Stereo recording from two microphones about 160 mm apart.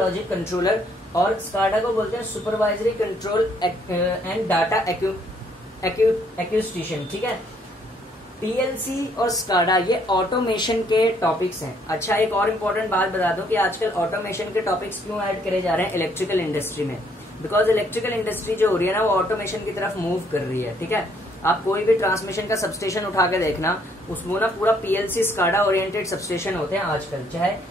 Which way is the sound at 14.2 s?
15° left (ahead or behind).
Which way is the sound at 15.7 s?
15° left (ahead or behind).